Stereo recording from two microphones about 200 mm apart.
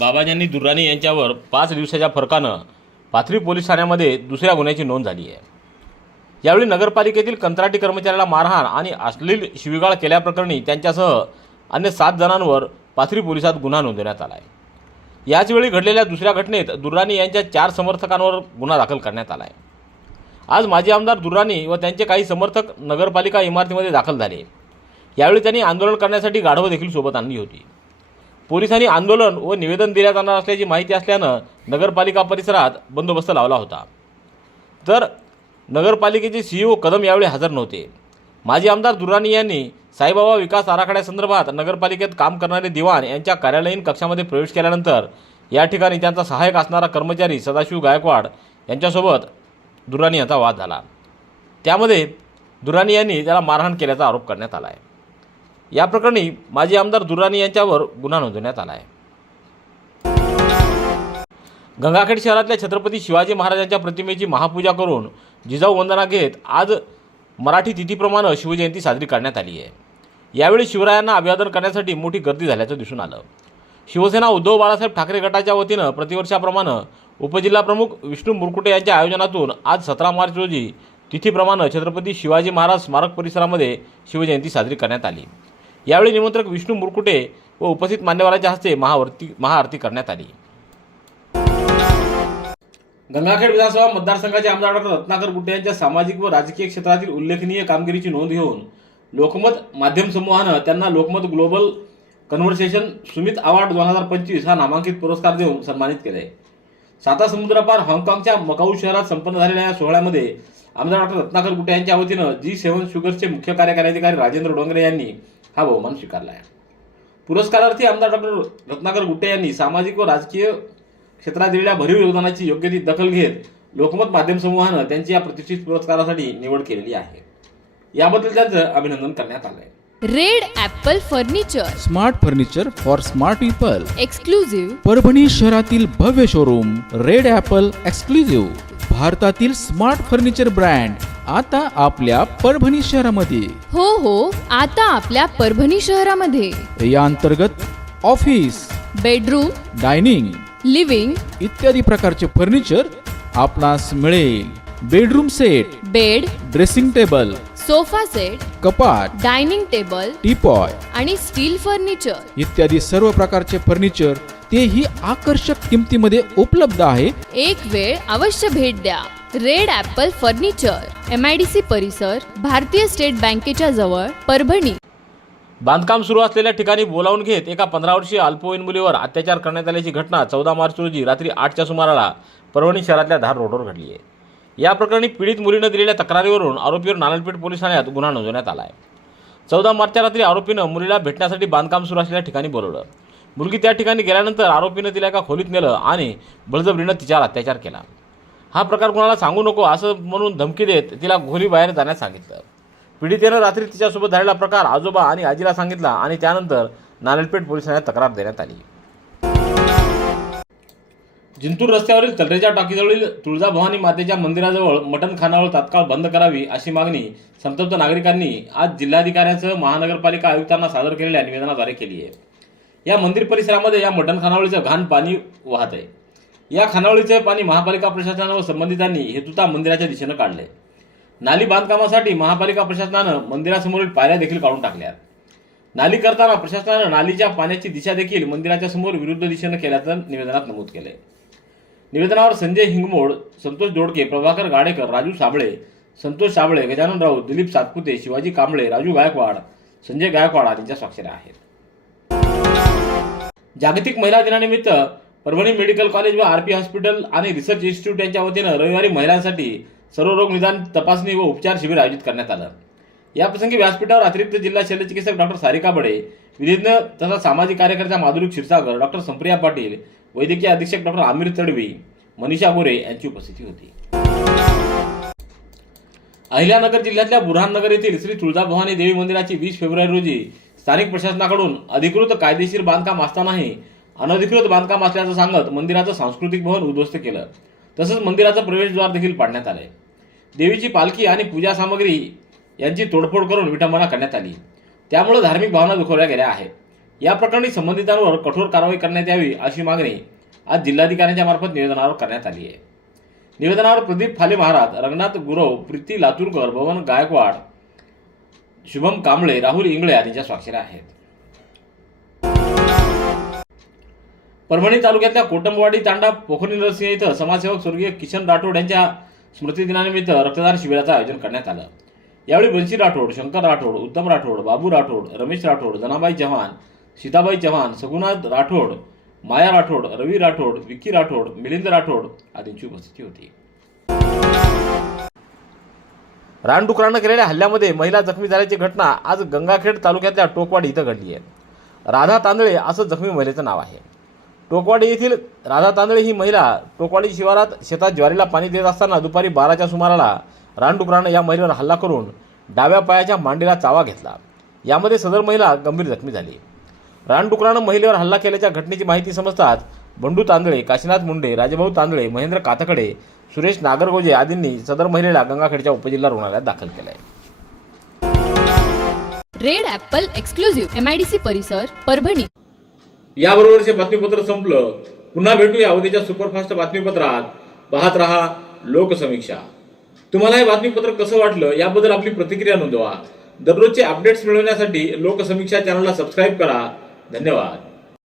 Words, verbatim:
बाबाजानी दुर्राणी यांच्यावर पाच दिवसाच्या फरकानं पाथरी पोलीस ठाण्यामध्ये दुसऱ्या गुन्ह्याची नोंद झाली आहे। यावेळी नगरपालिकेतील कंत्राटी कर्मचाऱ्याला मारहाण आणि अश्लील शिवीगाळ केल्याप्रकरणी त्यांच्यासह अन्य सात जणांवर पाथरी पोलिसात गुन्हा नोंदवण्यात आला आहे। याचवेळी घडलेल्या दुसऱ्या घटनेत दुर्राणी यांच्या चार समर्थकांवर गुन्हा दाखल करण्यात आला आहे। आज माजी आमदार दुर्राणी व त्यांचे काही समर्थक नगरपालिका इमारतीमध्ये दाखल झाले। यावेळी त्यांनी आंदोलन करण्यासाठी गाढवं देखील सोबत आणली होती। पोलिसांनी आंदोलन व निवेदन देण्यात येणार असल्याची माहिती असल्यानं नगरपालिका परिसरात बंदोबस्त लावला होता। तर नगरपालिकेचे सीईओ कदम यावेळी हजर नव्हते। माजी आमदार दुर्राणी यांनी साईबाबा विकास आराखड्यासंदर्भात नगरपालिकेत काम करणारे दिवाण यांच्या कार्यालयीन कक्षामध्ये प्रवेश केल्यानंतर या ठिकाणी त्यांचा सहाय्यक असणारा कर्मचारी सदाशिव गायकवाड यांच्यासोबत दुर्राणी यांचा वाद झाला। त्यामध्ये दुर्राणी यांनी त्याला मारहाण केल्याचा आरोप करण्यात आला आहे। या प्रकरणी माजी आमदार दुर्राणी यांच्यावर गुन्हा नोंदवण्यात आला आहे। गंगाखेड शहरातल्या छत्रपती शिवाजी महाराजांच्या प्रतिमेची महापूजा करून जिजाऊ वंदना घेत आज मराठी तिथीप्रमाणे शिवजयंती साजरी करण्यात आली आहे। यावेळी शिवरायांना अभिवादन करण्यासाठी मोठी गर्दी झाल्याचं दिसून आलं। शिवसेना उद्धव बाळासाहेब ठाकरे गटाच्या वतीनं प्रतिवर्षाप्रमाणे उपजिल्हाप्रमुख विष्णू मुरकुटे यांच्या आयोजनातून आज सतरा मार्च रोजी तिथीप्रमाणे छत्रपती शिवाजी महाराज स्मारक परिसरामध्ये शिवजयंती साजरी करण्यात आली। यावेळी निमंत्रक विष्णू मुरकुटे व उपस्थित मान्यवरांच्या हस्ते महाआरती महाआरती करण्यात आली। गंगाखेड विधानसभा मतदारसंघाचे आमदार डॉक्टर रत्नाकर गुट्टे यांच्या सामाजिक व राजकीय क्षेत्रातील उल्लेखनीय कामगिरीची नोंद घेऊन लोकमत माध्यम समूहानं त्यांना Lokmat global conversation Sumit award दोन हजार पंचवीस हा नामांकित पुरस्कार देऊन सन्मानित केले। साता समुद्रापार हाँगकाँगच्या मकाऊ शहरात संपन्न झालेल्या या सोहळ्यामध्ये आमदार डॉक्टर रत्नाकर गुट्टे यांच्या वतीनं जी सेवन शुगर्सचे मुख्य कार्यकारी अधिकारी राजेंद्र डोंगरे यांनी हा बहुमान स्वीकारला आहे। पुरस्कारार्थी आमदार डॉक्टर रत्नाकर गुट्टे यांनी सामाजिक व राजकीय क्षेत्रात दिलेल्या भरीव योगदानाची योग्य ती दखल घेत लोकमत माध्यम समूहानं त्यांची या प्रतिष्ठित पुरस्कारासाठी निवड केलेली आहे। याबद्दल त्यांचं अभिनंदन करण्यात आलं आहे। Red Apple furniture, smart furniture for smart people, exclusive Parbhani शहरातील भव्य शोरूम रेड ॲपल एक्सक्लुझिव्ह, भारतातील स्मार्ट फर्निचर ब्रँड आता आपल्या परभणी शहरामध्ये। हो हो आता आपल्या परभणी शहरामध्ये या अंतर्गत ऑफिस, बेडरूम, डायनिंग, लिव्हिंग इत्यादी प्रकारचे फर्निचर आपणास मिळेल। Bedroom set, bed, dressing table, sofa set, कपाट, डायनिंग टेबल, टीपॉय आणि स्टील फर्निचर इत्यादी सर्व प्रकारचे फर्निचर तेही आकर्षक किमतीमध्ये उपलब्ध आहे। एक वेळ अवश्य भेट द्या। Red Apple furniture, M I D C परिसर, भारतीय स्टेट बँकेच्या जवळ, परभणी। बांधकाम सुरू असलेल्या ठिकाणी बोलावून घेत एका पंधरा वर्षीय अल्पवयीन मुलीवर अत्याचार करण्यात आल्याची घटना चौदा मार्च रोजी रात्री आठच्या सुमाराला परभणी शहरातल्या धार रोडवर घडली आहे। या प्रकरणी पीडित मुलीनं दिलेल्या तक्रारीवरून आरोपीवर नानलपेठ पोलीस ठाण्यात गुन्हा नोंदवण्यात आला आहे। चौदा मार्चच्या रात्री आरोपीनं मुलीला भेटण्यासाठी बांधकाम सुरू असलेल्या ठिकाणी बोलवलं। मुलगी त्या ठिकाणी गेल्यानंतर आरोपीनं तिला एका खोलीत नेलं आणि बळजबरीनं तिच्यावर अत्याचार केला। हा प्रकार कोणाला सांगू नको असं म्हणून धमकी देत तिला खोलीबाहेर जाण्यास सांगितलं। पीडितेनं रात्री तिच्यासोबत झालेला प्रकार आजोबा आणि आजीला सांगितला आणि त्यानंतर नानलपेठ पोलिस ठाण्यात तक्रार देण्यात आली। जिंतूर रस्त्यावरील तलरेजा टाकीजवळील तुळजाभवानी मातेच्या मंदिराजवळ मटण खानावळ तात्काळ बंद करावी अशी मागणी संतप्त नागरिकांनी आज जिल्हाधिकाऱ्यांसह महानगरपालिका आयुक्तांना सादर केलेल्या निवेदनाद्वारे केली आहे। या मंदिर परिसरामध्ये या मटण खानावळीचं घाण पाणी वाहत आहे। या खानावळीचे पाणी महापालिका प्रशासन व संबंधितांनी हेतुता मंदिराच्या दिशेने काढले। नाली बांधकामासाठी महापालिका प्रशासनानं मंदिरासमोरील पायऱ्या देखील काढून टाकल्या। नाली करताना प्रशासनानं नालीच्या पाण्याची दिशा देखील मंदिराच्या समोर विरुद्ध दिशेने केल्याचं निवेदनात नमूद केले। निवेदनावर संजय हिंगमोड, संतोष दोडके, प्रभाकर गाडेकर, राजू साबळे, संतोष साबळे, गजानन राऊत, दिलीप सातपुते, शिवाजी कांबळे, राजू गायकवाड, संजय गायकवाड यांच्या स्वाक्षऱ्या आहेत। जागतिक महिला दिनानिमित्त परभणी मेडिकल कॉलेज व आरपी हॉस्पिटल आणि रिसर्च इन्स्टिट्यूट यांच्या वतीनं रविवारी महिलांसाठी सर्व रोग निदान, तपासणी व उपचार शिबिर आयोजित करण्यात आलं। याप्रसंगी व्यासपीठावर अतिरिक्त जिल्हा शल्यचिकित्सक डॉक्टर सारिका बडे, विधिज्ञ तथा सामाजिक कार्यकर्त्या माधुरी क्षीरसागर, डॉक्टर संप्रिया पाटील, वैद्यकीय अधीक्षक डॉक्टर आमिर तडवी, मनीषा गोरे यांची उपस्थिती होती। अहिल्यानगर जिल्ह्यातल्या बुरहाननगर येथील श्री तुळजाभवानी देवी मंदिराची वीस फेब्रुवारी रोजी स्थानिक प्रशासनाकडून अधिकृत कायदेशीर बांधकाम असतानाही अनधिकृत बांधकाम असल्याचं सांगत मंदिराचं सांस्कृतिक भवन उद्ध्वस्त केलं। तसंच मंदिराचं प्रवेशद्वार देखील पाडण्यात आले। देवीची पालखी आणि पूजा सामग्री यांची तोडफोड करून विटंबना करण्यात आली। त्यामुळे धार्मिक भावना दुखावल्या गेल्या आहेत। या प्रकरणी संबंधितांवर कठोर कारवाई करण्यात यावी अशी मागणी आज जिल्हाधिकाऱ्यांच्या मार्फत निवेदनावर करण्यात आली आहे। निवेदनावर प्रदीप फाले महाराज, रंगनाथ गुरव, प्रीती लातूरकर, भवन गायकवाड, शुभम कांबळे, राहुल इंगळे यांच्या स्वाक्षऱ्या आहेत। परभणी तालुक्यातल्या कोटमवाडी तांडा पोखरी नरसिंह इथं समाजसेवक स्वर्गीय किशन राठोड यांच्या स्मृतिदिनानिमित्त रक्तदान शिबिराचं आयोजन करण्यात आलं। यावेळी बंशी राठोड, शंकर राठोड, उत्तम राठोड, बाबू राठोड, रमेश राठोड, जनाबाई चव्हाण, सीताबाई चव्हाण, सगुनाथ राठोड, माया राठोड, रवी राठोड, विक्की राठोड, मिलिंद राठोड आदींची उपस्थिती होती। रानडुकरानं केलेल्या हल्ल्यामध्ये महिला जखमी झाल्याची घटना आज गंगाखेड तालुक्यातल्या टोकवाडी इथं घडली आहे। राधा तांदळे असं जखमी महिलेचं नाव आहे। टोकवाडी येथील राधा तांदळे ही महिला टोकवाडी शिवारात शेतात ज्वारीला पाणी देत असताना दुपारी बाराच्या सुमाराला रानडुकरानं या महिलेवर हल्ला करून डाव्या पायाच्या मांडीला चावा घेतला। यामध्ये सदर महिला गंभीर जखमी झाली। रानडुकरानं महिलेवर हल्ला केल्याच्या घटनेची माहिती समजताच बंडू तांदळे, काशीनाथ मुंडे, राजभाऊ तांदळे, महेंद्र कातकडे, सुरेश नागरगोजे आदींनी सदर महिलेला गंगाखेडच्या उपजिल्हा रुग्णालयात दाखल केलं आहे। रेड ॲपल एक्सक्लुझिव्ह एमआयडीसी परिसर परभणी। याबरोबरचे बातमीपत्र संपलं। पुन्हा भेटूया उद्याच्या सुपरफास्ट बातमीपत्रात। पाहत रहा लोकसमीक्षा। तुम्हाला हे बातमीपत्र कसं वाटलं याबद्दल आपली प्रतिक्रिया नोंदवा। दररोजचे अपडेट्स मिळवण्यासाठी लोकसमीक्षा चॅनलला सबस्क्राईब करा। धन्यवाद।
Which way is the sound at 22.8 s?
Centre (ahead or behind).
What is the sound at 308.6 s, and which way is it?
Speech, 45° right (ahead or behind).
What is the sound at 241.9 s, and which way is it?
A man's voice, 45° right (ahead or behind).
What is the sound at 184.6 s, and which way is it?
A man's voice, 5° right (ahead or behind).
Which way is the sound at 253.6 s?
45° right (ahead or behind).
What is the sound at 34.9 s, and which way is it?
A man's voice, centre (ahead or behind).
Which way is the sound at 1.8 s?
5° left (ahead or behind).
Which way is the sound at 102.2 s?
50° right (ahead or behind).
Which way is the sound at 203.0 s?
10° right (ahead or behind).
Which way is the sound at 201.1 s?
Centre (ahead or behind).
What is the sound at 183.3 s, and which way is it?
A man's voice, 15° right (ahead or behind).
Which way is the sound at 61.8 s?
Centre (ahead or behind).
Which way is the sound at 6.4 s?
Centre (ahead or behind).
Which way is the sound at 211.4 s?
45° right (ahead or behind).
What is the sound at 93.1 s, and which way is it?
A man's voice, 50° right (ahead or behind).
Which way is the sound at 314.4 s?
50° right (ahead or behind).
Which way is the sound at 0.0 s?
40° right (ahead or behind).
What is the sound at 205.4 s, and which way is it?
Speech, 15° right (ahead or behind).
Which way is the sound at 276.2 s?
50° right (ahead or behind).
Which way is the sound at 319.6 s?
50° right (ahead or behind).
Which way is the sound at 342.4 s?
20° right (ahead or behind).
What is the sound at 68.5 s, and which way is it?
A man's voice, centre (ahead or behind).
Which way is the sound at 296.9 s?
50° right (ahead or behind).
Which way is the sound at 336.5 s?
15° right (ahead or behind).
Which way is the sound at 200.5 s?
25° left (ahead or behind).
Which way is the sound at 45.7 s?
5° right (ahead or behind).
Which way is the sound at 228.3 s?
45° right (ahead or behind).